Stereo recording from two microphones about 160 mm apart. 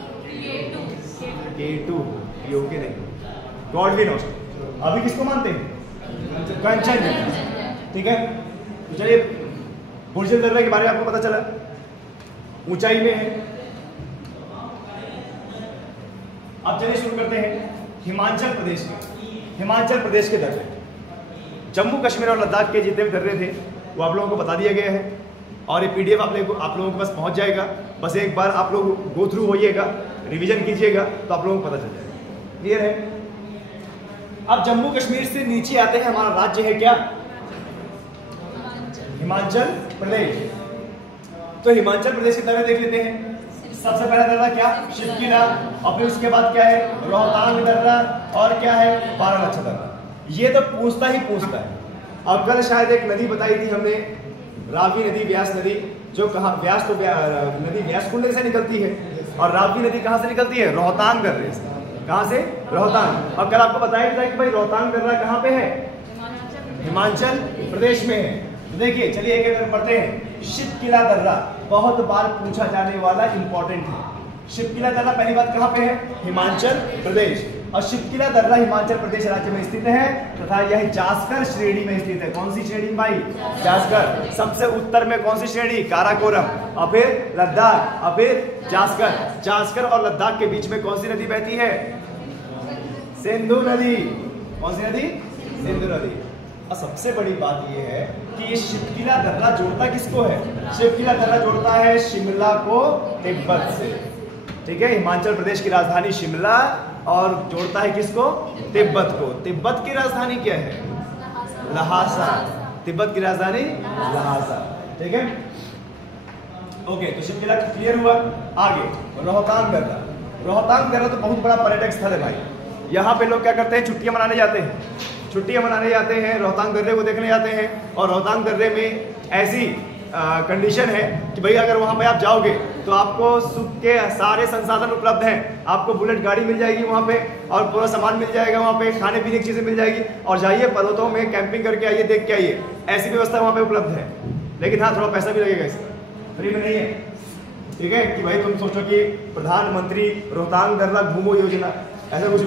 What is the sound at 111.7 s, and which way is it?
A man's voice, centre (ahead or behind).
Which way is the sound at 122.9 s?
5° right (ahead or behind).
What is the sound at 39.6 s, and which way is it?
A man's voice, 25° right (ahead or behind).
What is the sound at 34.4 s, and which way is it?
A man's voice, 45° right (ahead or behind).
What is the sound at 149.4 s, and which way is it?
A man's voice, 25° right (ahead or behind).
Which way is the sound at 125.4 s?
5° right (ahead or behind).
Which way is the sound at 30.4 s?
5° right (ahead or behind).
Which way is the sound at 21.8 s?
Centre (ahead or behind).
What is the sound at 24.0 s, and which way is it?
A man's voice, 5° right (ahead or behind).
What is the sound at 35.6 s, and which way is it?
Speech, 35° right (ahead or behind).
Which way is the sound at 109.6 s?
Centre (ahead or behind).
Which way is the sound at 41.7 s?
35° right (ahead or behind).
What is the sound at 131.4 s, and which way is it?
A man's voice, centre (ahead or behind).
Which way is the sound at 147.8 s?
25° right (ahead or behind).